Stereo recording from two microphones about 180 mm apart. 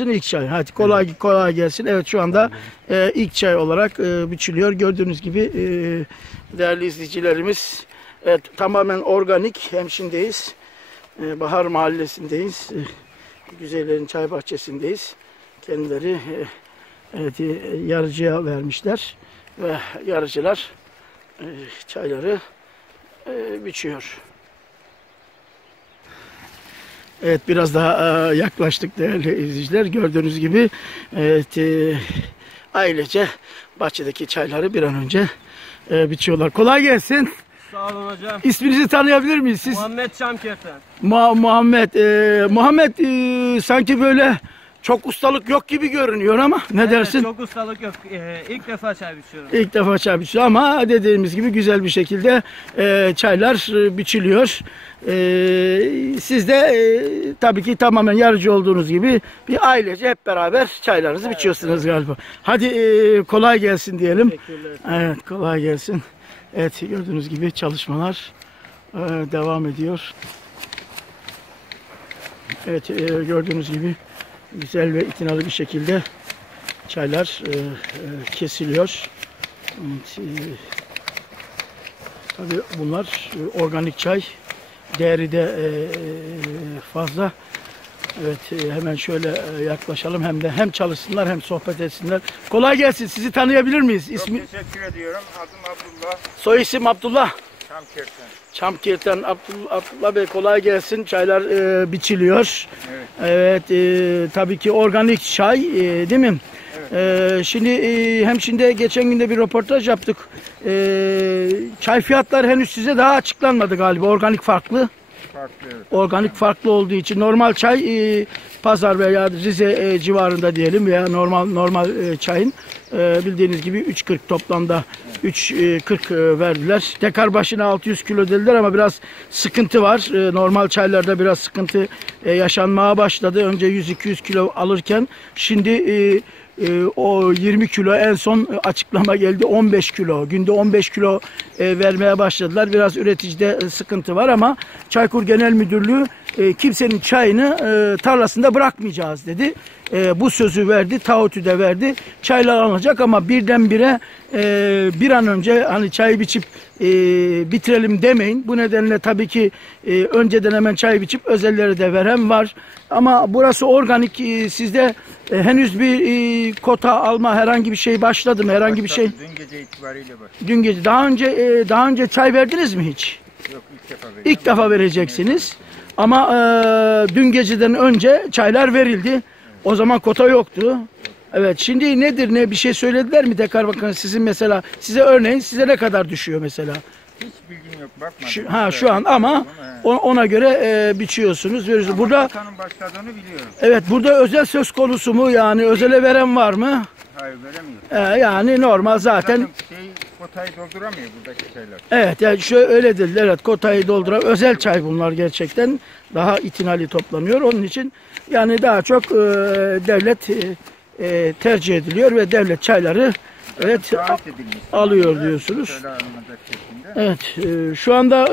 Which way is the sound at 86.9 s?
5° right (ahead or behind).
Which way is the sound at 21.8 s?
5° left (ahead or behind).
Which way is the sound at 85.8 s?
10° left (ahead or behind).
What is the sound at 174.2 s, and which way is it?
Speech, 5° right (ahead or behind).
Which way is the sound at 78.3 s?
5° right (ahead or behind).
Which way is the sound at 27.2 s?
Centre (ahead or behind).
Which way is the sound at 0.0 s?
5° left (ahead or behind).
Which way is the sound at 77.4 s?
55° left (ahead or behind).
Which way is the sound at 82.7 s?
Centre (ahead or behind).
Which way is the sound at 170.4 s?
5° right (ahead or behind).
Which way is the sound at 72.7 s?
5° right (ahead or behind).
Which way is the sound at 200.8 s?
Centre (ahead or behind).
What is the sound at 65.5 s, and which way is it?
Speech, centre (ahead or behind).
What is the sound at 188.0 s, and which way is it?
Speech, centre (ahead or behind).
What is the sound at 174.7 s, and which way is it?
Speech, 5° right (ahead or behind).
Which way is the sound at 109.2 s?
5° right (ahead or behind).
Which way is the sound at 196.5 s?
5° right (ahead or behind).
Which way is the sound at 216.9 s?
5° left (ahead or behind).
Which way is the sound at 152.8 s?
5° right (ahead or behind).